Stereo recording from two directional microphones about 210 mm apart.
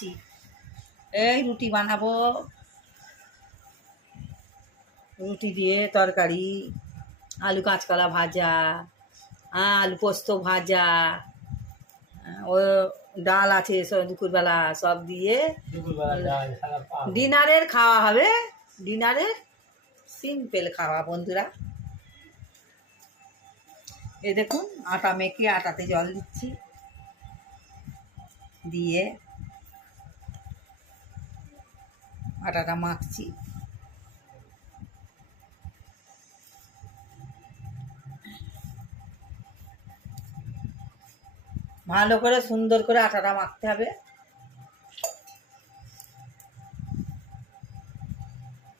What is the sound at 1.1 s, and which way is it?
A woman's voice, 50° left (ahead or behind).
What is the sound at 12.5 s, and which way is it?
Speech, 15° left (ahead or behind).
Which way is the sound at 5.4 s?
20° left (ahead or behind).